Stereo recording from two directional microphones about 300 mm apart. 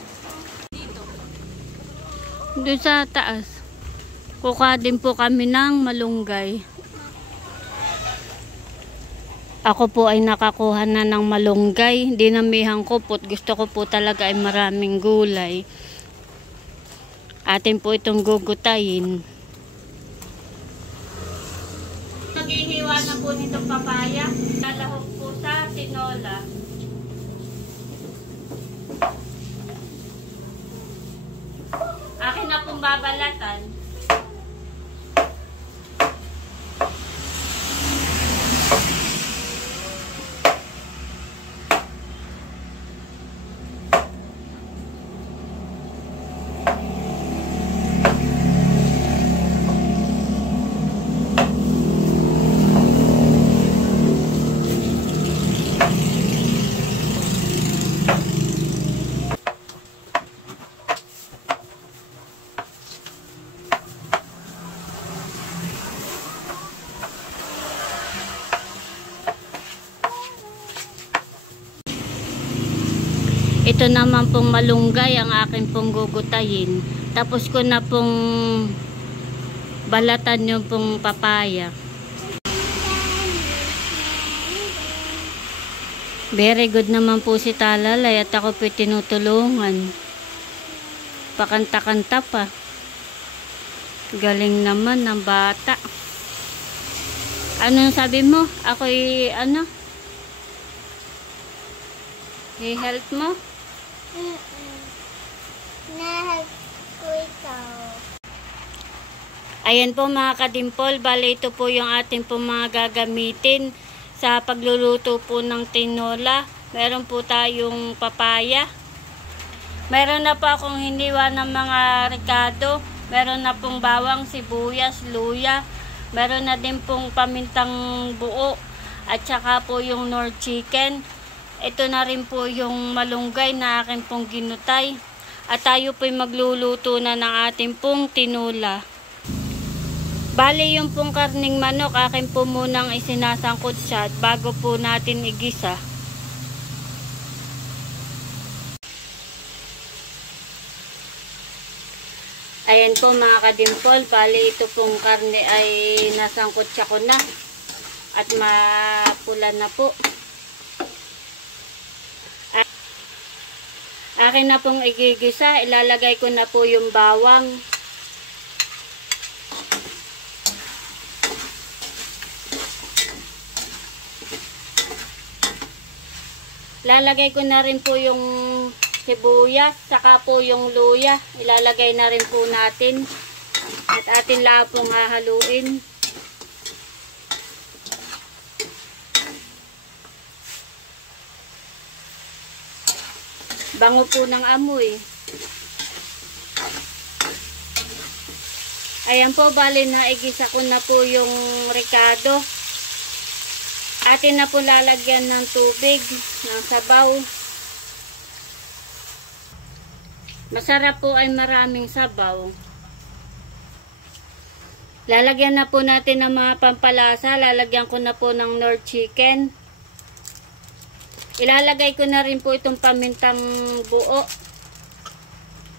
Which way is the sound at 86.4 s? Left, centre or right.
Centre.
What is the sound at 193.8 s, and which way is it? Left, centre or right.
Speech, right.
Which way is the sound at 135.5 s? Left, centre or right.
Centre.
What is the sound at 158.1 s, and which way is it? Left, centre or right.
Stir, right.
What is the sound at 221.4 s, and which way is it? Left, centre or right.
Speech, right.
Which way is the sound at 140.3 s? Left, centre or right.
Centre.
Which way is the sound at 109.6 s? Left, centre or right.
Centre.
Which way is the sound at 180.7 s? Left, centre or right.
Right.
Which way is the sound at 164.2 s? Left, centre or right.
Right.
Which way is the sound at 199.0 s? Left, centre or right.
Right.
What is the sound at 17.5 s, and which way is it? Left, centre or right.
Speech, centre.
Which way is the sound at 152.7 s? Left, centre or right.
Right.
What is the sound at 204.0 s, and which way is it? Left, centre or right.
Speech, right.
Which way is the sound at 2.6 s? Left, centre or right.
Centre.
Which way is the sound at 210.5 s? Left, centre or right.
Right.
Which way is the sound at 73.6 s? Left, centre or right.
Centre.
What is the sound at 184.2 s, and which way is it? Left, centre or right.
Speech, right.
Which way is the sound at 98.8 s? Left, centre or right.
Centre.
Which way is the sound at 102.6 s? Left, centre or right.
Centre.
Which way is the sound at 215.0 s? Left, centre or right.
Right.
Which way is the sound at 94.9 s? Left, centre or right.
Centre.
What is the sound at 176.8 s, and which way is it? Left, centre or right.
Stir, right.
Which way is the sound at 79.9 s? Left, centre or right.
Centre.